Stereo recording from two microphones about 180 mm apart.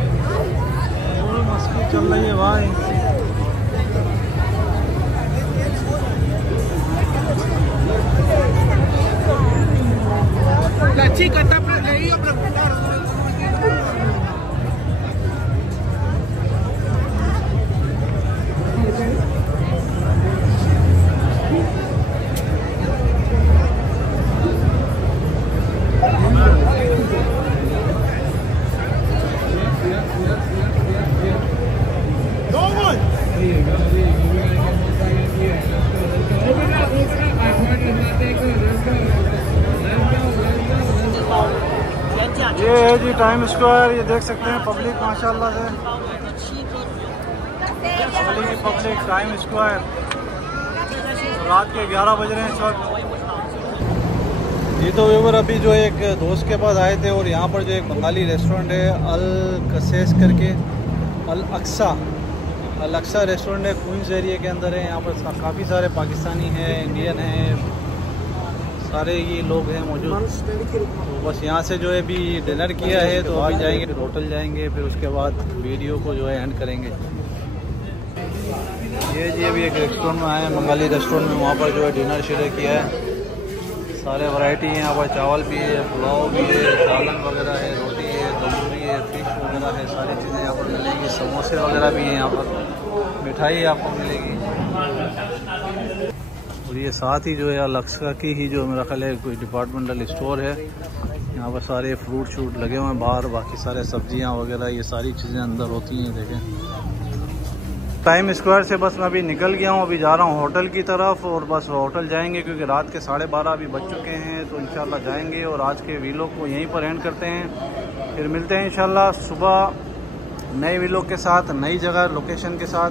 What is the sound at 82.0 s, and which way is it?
Speech, centre (ahead or behind).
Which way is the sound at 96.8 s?
15° right (ahead or behind).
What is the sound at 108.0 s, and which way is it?
A man's voice, 15° right (ahead or behind).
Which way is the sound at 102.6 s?
15° right (ahead or behind).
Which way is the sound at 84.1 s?
10° right (ahead or behind).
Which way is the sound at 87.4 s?
5° right (ahead or behind).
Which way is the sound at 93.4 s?
10° right (ahead or behind).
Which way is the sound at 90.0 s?
15° right (ahead or behind).